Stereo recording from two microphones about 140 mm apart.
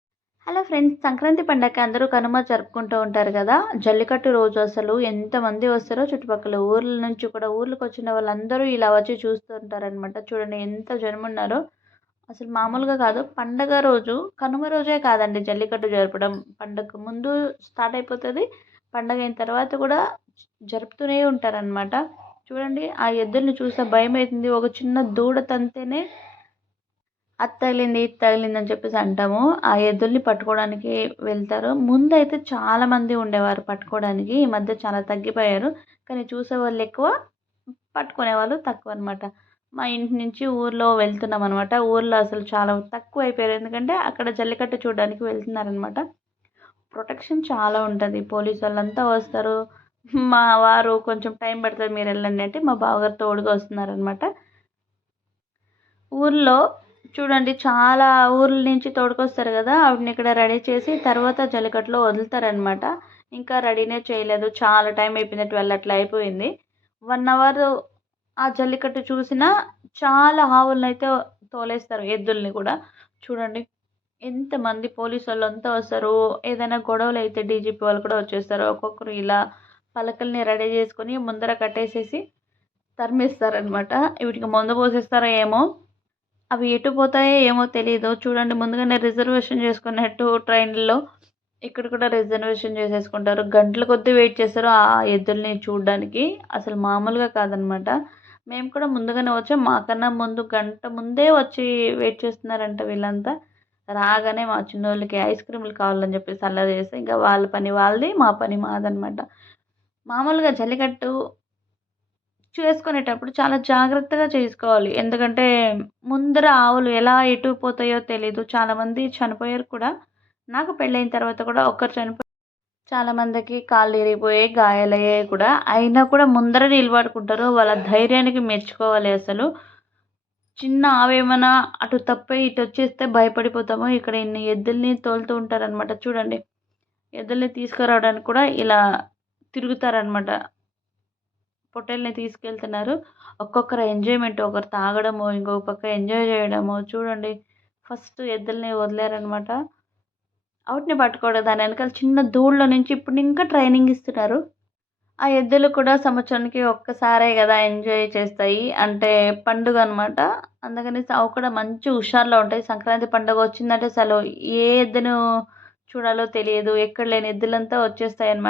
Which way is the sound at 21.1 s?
25° left (ahead or behind).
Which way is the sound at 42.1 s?
15° left (ahead or behind).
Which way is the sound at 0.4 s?
25° left (ahead or behind).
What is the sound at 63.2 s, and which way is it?
A woman's voice, 15° left (ahead or behind).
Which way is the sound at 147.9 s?
15° left (ahead or behind).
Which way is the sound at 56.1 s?
15° left (ahead or behind).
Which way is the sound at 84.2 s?
10° left (ahead or behind).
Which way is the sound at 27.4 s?
15° left (ahead or behind).